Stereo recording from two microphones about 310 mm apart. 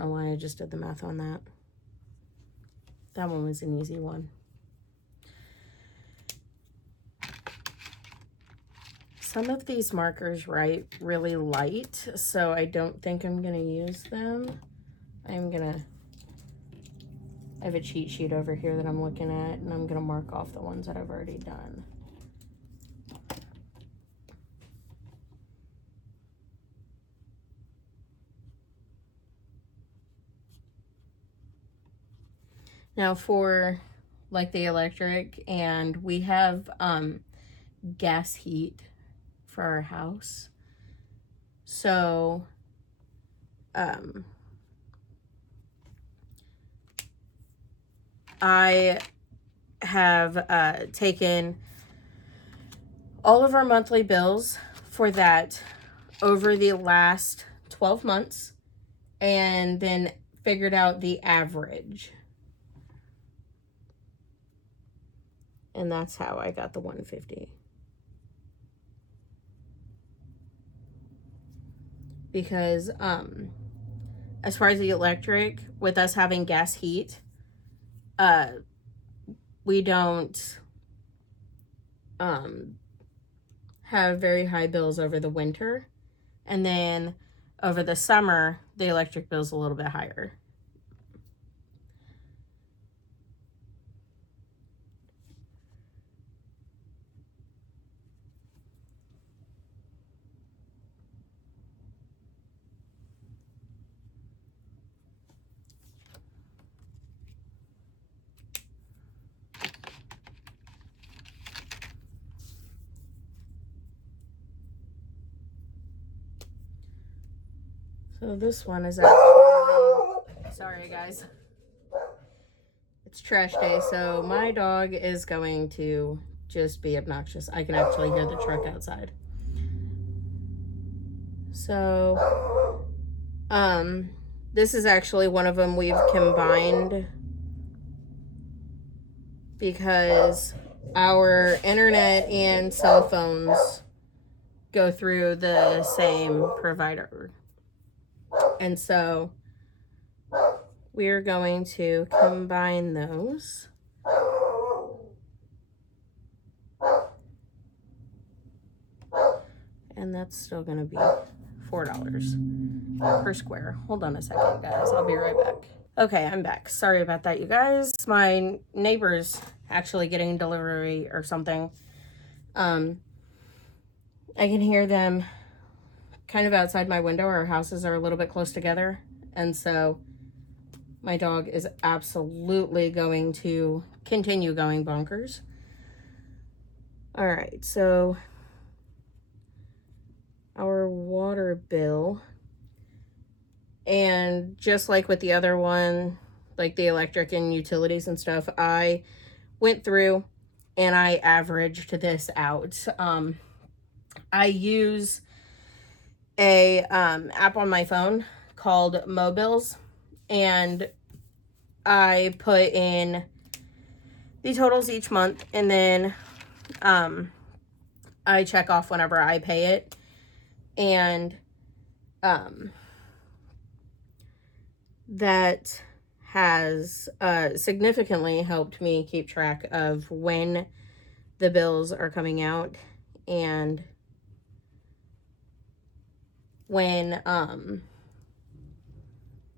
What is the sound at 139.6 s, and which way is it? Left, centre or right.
A woman's voice, centre.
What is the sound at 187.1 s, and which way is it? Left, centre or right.
Speech, centre.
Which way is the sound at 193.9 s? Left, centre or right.
Centre.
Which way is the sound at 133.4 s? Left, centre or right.
Centre.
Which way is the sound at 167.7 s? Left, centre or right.
Centre.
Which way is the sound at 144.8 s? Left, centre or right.
Centre.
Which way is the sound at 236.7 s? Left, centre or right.
Centre.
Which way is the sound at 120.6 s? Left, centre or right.
Centre.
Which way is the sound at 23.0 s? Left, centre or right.
Left.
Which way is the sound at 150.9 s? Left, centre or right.
Centre.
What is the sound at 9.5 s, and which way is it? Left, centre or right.
Speech, centre.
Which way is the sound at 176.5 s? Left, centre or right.
Centre.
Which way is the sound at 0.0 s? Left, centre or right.
Centre.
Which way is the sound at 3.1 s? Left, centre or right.
Centre.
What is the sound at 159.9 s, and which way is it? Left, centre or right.
A woman's voice, centre.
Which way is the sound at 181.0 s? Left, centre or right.
Centre.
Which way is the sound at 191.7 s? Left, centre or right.
Centre.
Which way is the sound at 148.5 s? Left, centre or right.
Centre.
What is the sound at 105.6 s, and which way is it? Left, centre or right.
Power windows, centre.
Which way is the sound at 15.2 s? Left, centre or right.
Centre.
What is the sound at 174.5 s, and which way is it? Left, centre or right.
Speech, centre.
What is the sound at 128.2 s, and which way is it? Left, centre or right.
A woman's voice, centre.